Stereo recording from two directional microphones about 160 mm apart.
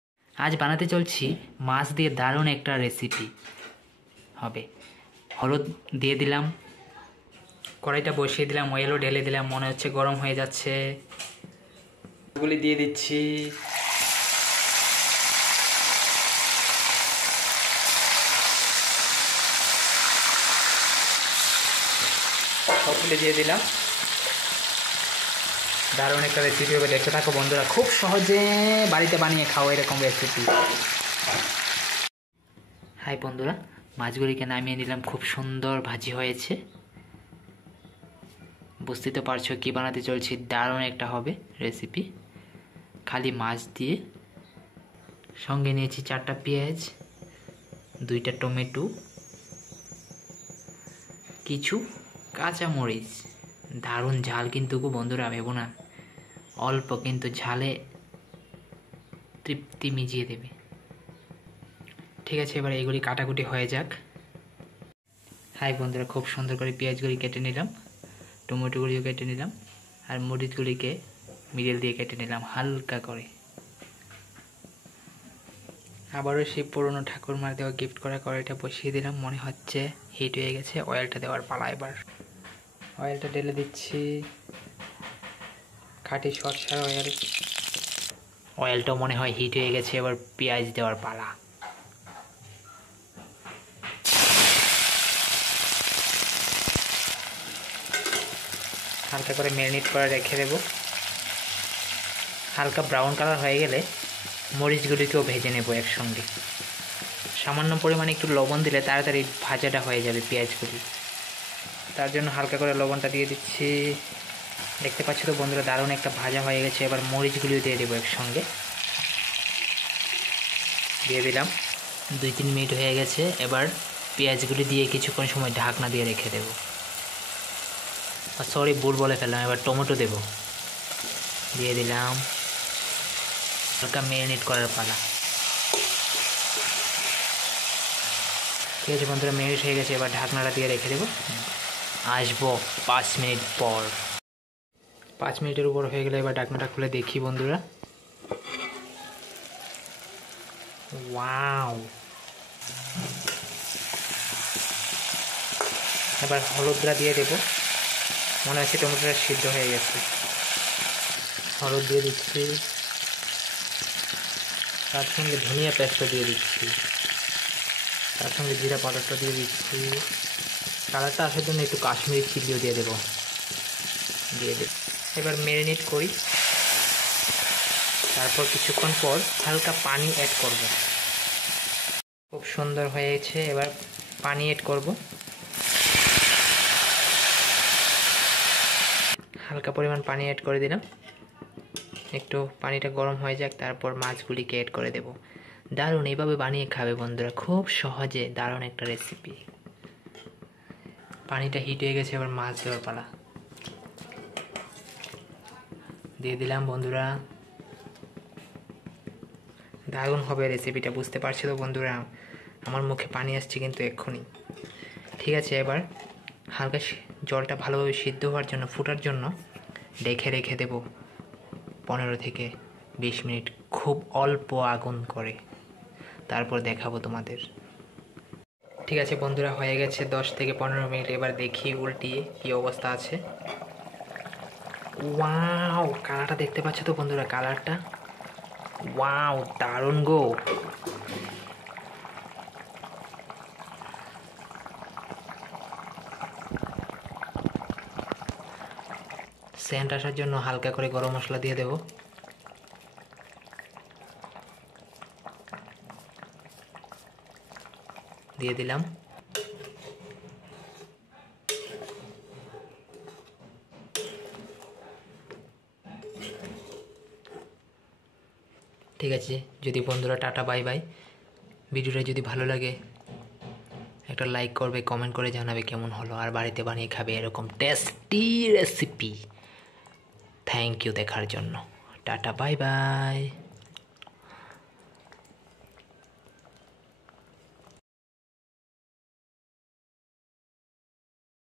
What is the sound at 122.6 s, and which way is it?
Speech, centre (ahead or behind).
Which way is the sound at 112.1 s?
Centre (ahead or behind).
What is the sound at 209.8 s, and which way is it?
Speech, 5° left (ahead or behind).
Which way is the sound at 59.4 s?
5° left (ahead or behind).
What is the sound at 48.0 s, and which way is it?
Speech, centre (ahead or behind).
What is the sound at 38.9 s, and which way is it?
Speech, centre (ahead or behind).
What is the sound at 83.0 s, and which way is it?
Speech, centre (ahead or behind).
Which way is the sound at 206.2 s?
Centre (ahead or behind).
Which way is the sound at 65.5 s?
5° left (ahead or behind).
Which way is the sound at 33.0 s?
10° left (ahead or behind).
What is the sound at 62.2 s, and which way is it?
Speech, 5° left (ahead or behind).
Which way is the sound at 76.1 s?
Centre (ahead or behind).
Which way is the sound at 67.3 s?
5° left (ahead or behind).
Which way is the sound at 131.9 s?
10° right (ahead or behind).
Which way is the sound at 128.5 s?
10° right (ahead or behind).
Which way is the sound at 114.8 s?
5° right (ahead or behind).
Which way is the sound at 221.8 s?
Centre (ahead or behind).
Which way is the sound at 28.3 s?
15° left (ahead or behind).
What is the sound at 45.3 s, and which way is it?
Speech, 5° left (ahead or behind).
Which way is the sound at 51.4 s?
5° left (ahead or behind).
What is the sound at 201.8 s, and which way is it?
Speech, centre (ahead or behind).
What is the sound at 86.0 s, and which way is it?
Speech, centre (ahead or behind).